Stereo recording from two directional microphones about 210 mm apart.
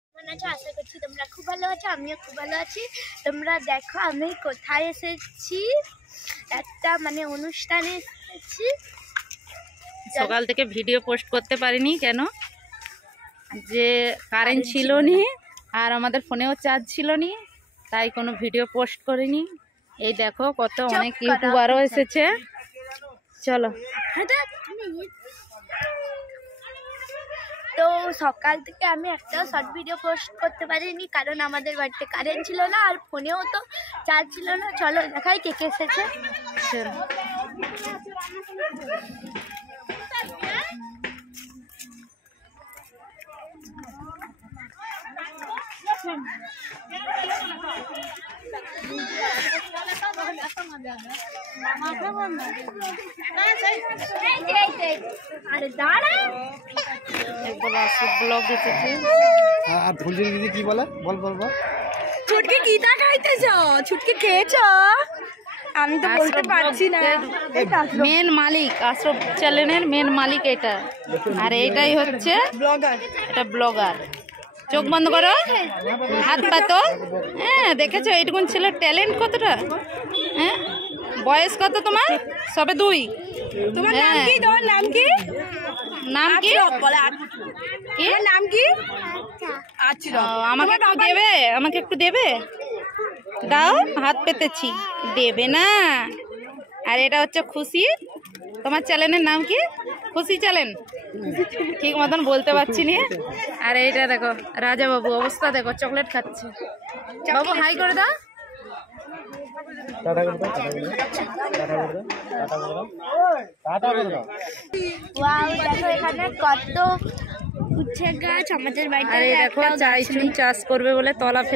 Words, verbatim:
আছো আশা করছি তোমরা খুব ভালো আছো, আমিও খুব ভালো আছি। তোমরা দেখো আমি কোথায় এসেছি, একটা মানে অনুষ্ঠানে এসেছি। সকাল থেকে ভিডিও পোস্ট করতে পারিনি কেন, যে কারেন্ট ছিল নি আর আমাদের ফোনেও চার্জ ছিল নি, তাই কোনো ভিডিও পোস্ট করিনি। এই দেখো কত অনেক ইউটিউবারও এসেছে। চলো তো সকাল থেকে আমি একটা শর্ট ভিডিও পোস্ট করতে পারিনি কারণ আমাদের বাড়িতে কারেন্ট ছিল না আর ফোনেও তো চার্জ ছিল না। চলো দেখাই কে কে এসেছে। চলো কি বলে বল বল বল ছুটকি কিটা খাইতেছ? ছুটকি খেয়েছ? আমি তো বলতে পারছি না। মেন মালিক আশরাফ চ্যানেলের মেন মালিক এটা, আর এইটাই হচ্ছে ব্লগার। এটা ব্লগার। চোখ বন্ধ করো, হাত পাতো। হ্যাঁ দেখেছো এইটুকুন ছেলের ট্যালেন্ট কতটা। হ্যাঁ বয়স কত তোমার? সবে দুই। তোমার নাম কি? তোমার নাম কি? নাম কি? তোমার নাম কি? আচ্ছা আমাকে একটু দেবে, আমাকে একটু দেবে? দাও, হাত পেতেছি, দেবে না। আর এটা হচ্ছে খুশি। তোমার চ্যানেলের নাম কি? খুশি চ্যানেল। ঠিক মতন বলতে পারছি না। আর এইটা দেখো রাজা বাবু, অবস্থা দেখো, চকলেট খাচ্ছে। বাবু হাই করে দাও। এখানে কত উচ্ছে গাছ আমাদের বাড়িতে। দেখো চাই চাষ করবে বলে তলা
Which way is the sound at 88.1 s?
40° left (ahead or behind).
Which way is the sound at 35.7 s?
45° left (ahead or behind).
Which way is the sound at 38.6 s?
10° right (ahead or behind).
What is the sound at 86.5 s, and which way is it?
A woman's voice, 40° left (ahead or behind).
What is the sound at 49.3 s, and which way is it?
A child's voice, 55° left (ahead or behind).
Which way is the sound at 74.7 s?
5° right (ahead or behind).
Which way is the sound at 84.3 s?
30° left (ahead or behind).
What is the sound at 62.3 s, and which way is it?
A woman's voice, 50° right (ahead or behind).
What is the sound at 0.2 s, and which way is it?
Speech, centre (ahead or behind).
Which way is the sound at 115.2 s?
5° right (ahead or behind).